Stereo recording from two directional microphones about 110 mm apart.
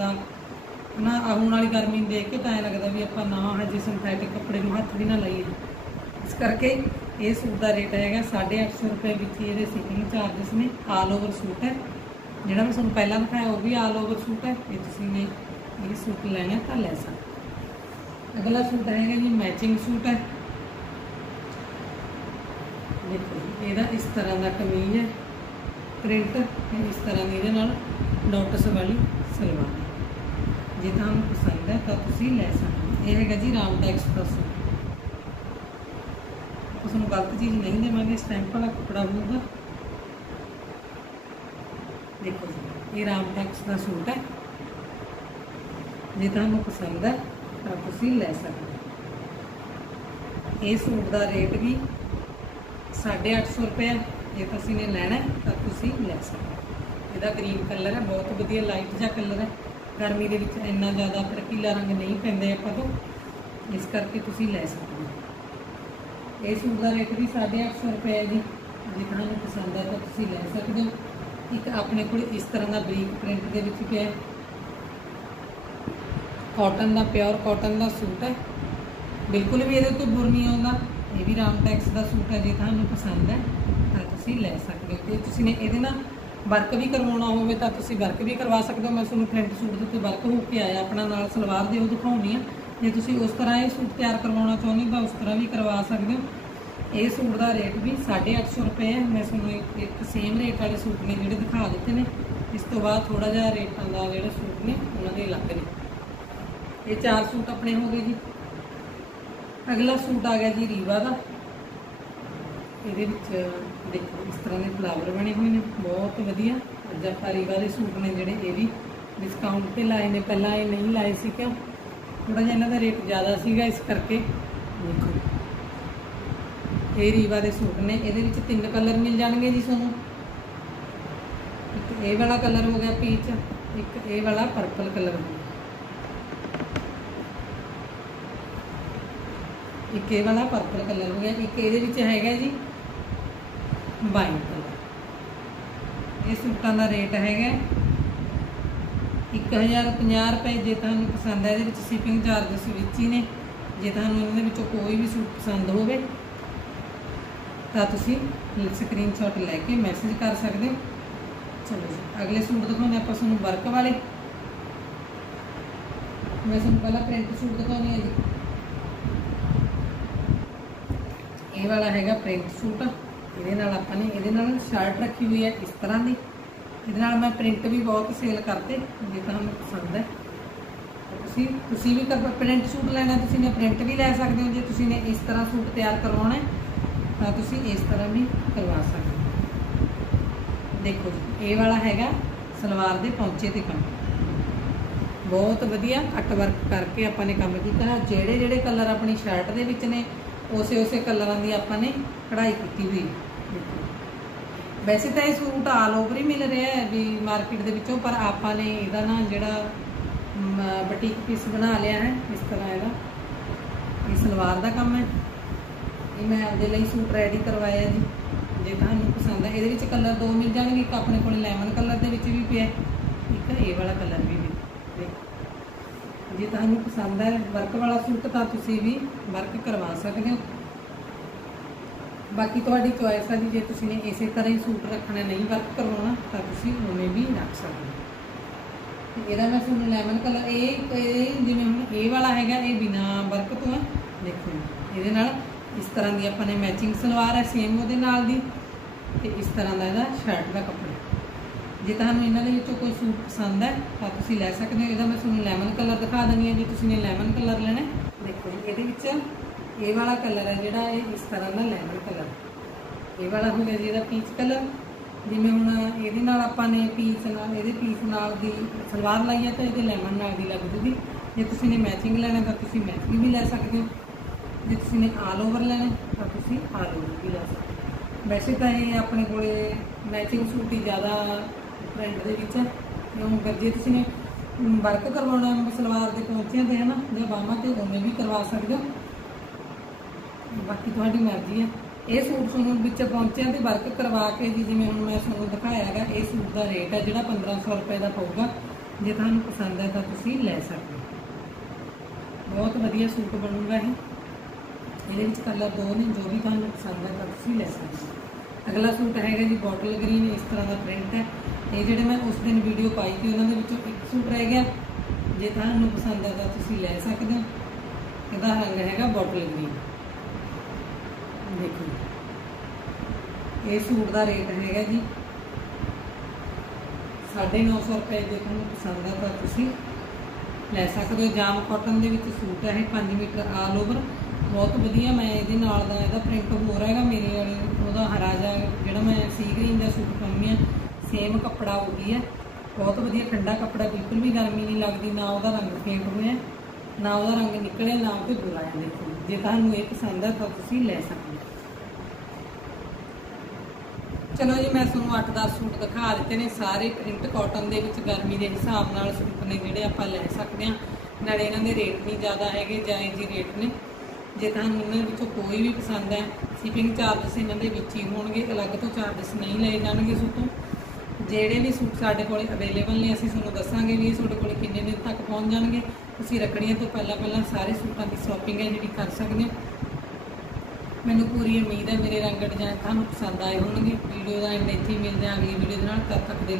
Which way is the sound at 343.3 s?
20° right (ahead or behind).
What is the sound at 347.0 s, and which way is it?
A woman's voice, 20° right (ahead or behind).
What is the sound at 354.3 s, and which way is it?
Speech, centre (ahead or behind).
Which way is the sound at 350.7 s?
15° right (ahead or behind).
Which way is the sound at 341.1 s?
15° right (ahead or behind).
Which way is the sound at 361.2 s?
5° right (ahead or behind).